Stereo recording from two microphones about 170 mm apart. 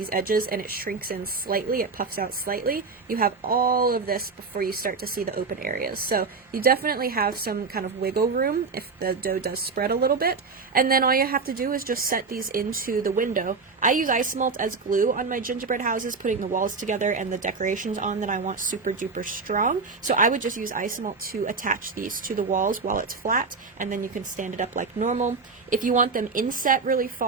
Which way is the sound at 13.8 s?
50° right (ahead or behind).